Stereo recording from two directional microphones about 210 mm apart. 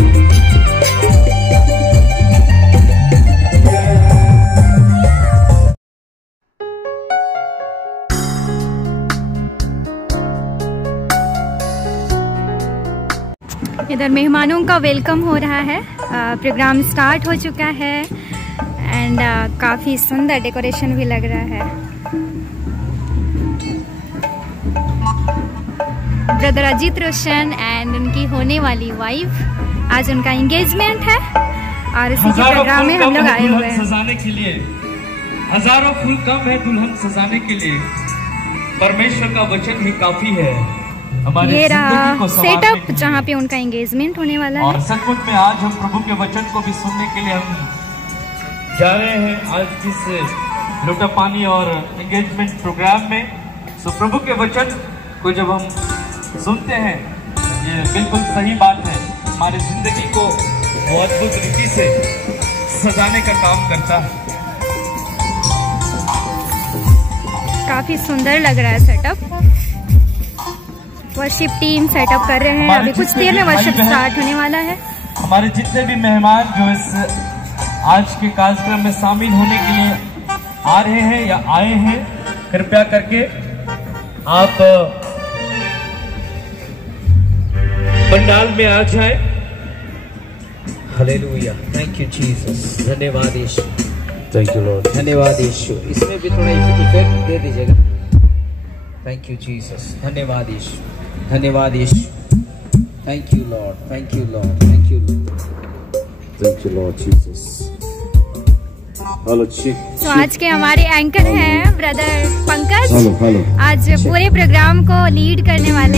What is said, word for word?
इधर मेहमानों का वेलकम हो रहा है। प्रोग्राम स्टार्ट हो चुका है एंड काफ़ी सुंदर डेकोरेशन भी लग रहा है। ब्रदर अजीत रोशन एंड उनकी होने वाली वाइफ, आज उनका एंगेजमेंट है और इसी के प्रोग्राम में हम लोग आए हुए हैं। सजाने के लिए हजारों फूल कम है दुल्हन सजाने के लिए, परमेश्वर का वचन ही काफी है। ये रहा सेटअप जहाँ पे उनका एंगेजमेंट होने वाला है। और सचमुच में आज हम प्रभु के वचन को भी सुनने के लिए हम जा रहे हैं आज इस लोटा पानी और एंगेजमेंट प्रोग्राम में। तो प्रभु के वचन को जब हम सुनते हैं, ये बिल्कुल सही बात है, हमारी जिंदगी को वो अद्भुत रीति से सजाने का काम करता है। काफी सुंदर लग रहा है सेटअप। वर्शिप टीम सेटअप कर रहे हैं, अभी कुछ देर में वर्शिप स्टार्ट होने वाला है। हमारे जितने भी मेहमान जो इस आज के कार्यक्रम में शामिल होने के लिए आ रहे हैं या आए हैं, कृपया करके आप पंडाल में आ जाए। हालेलुया, थैंक यू जीसस, धन्यवाद यीशु, थैंक यू लॉर्ड, धन्यवाद यीशु। इसमें भी थोड़ा इफेक्ट दे दीजिएगा। थैंक यू जीसस, धन्यवाद यीशु, धन्यवाद यीशु, thank you Lord, thank you Lord, thank you Lord, thank you Lord Jesus. Hello चिक। तो आज के हमारे एंकर हैं ब्रदर पंकज। Hello hello. आज पूरे प्रोग्राम को लीड करने वाले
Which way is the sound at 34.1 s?
50° left (ahead or behind).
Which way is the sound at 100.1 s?
50° left (ahead or behind).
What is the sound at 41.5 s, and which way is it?
A woman's voice, 10° left (ahead or behind).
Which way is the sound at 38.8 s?
50° left (ahead or behind).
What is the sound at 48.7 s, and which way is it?
Speech, 35° right (ahead or behind).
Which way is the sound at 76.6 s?
10° left (ahead or behind).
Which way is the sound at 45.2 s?
15° left (ahead or behind).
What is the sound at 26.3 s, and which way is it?
A woman's voice, centre (ahead or behind).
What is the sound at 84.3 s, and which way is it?
Speech, 10° left (ahead or behind).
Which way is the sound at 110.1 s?
5° left (ahead or behind).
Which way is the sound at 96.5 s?
25° left (ahead or behind).